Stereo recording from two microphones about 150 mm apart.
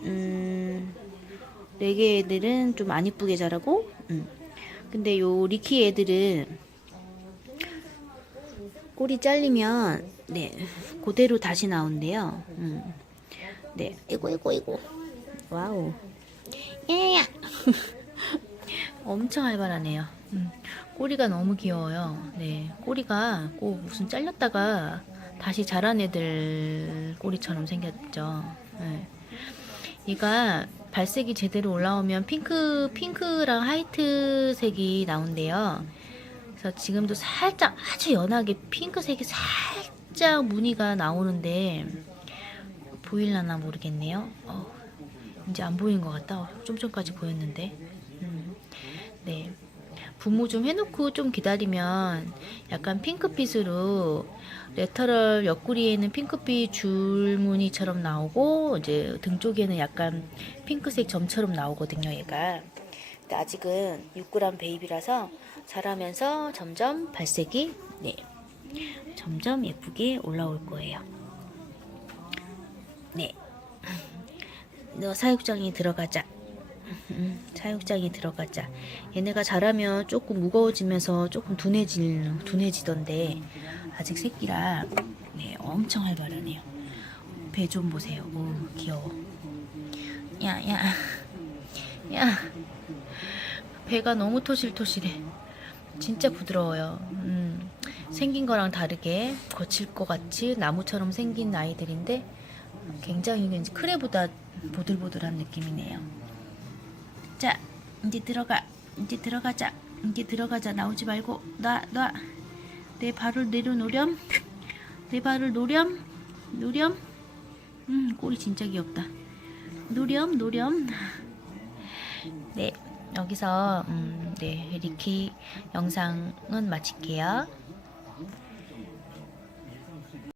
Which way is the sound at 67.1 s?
20° right (ahead or behind).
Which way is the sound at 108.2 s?
10° right (ahead or behind).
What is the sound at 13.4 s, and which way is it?
Music, 5° right (ahead or behind).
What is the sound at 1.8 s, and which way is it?
A woman's voice, 10° right (ahead or behind).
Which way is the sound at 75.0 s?
10° right (ahead or behind).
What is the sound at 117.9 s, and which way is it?
A woman's voice, 5° right (ahead or behind).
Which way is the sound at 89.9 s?
20° right (ahead or behind).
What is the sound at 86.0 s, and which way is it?
Speech, 50° right (ahead or behind).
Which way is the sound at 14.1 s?
20° right (ahead or behind).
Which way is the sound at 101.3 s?
25° right (ahead or behind).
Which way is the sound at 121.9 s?
5° right (ahead or behind).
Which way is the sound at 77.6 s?
Centre (ahead or behind).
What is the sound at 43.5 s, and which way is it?
Speech, centre (ahead or behind).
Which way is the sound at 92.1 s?
15° right (ahead or behind).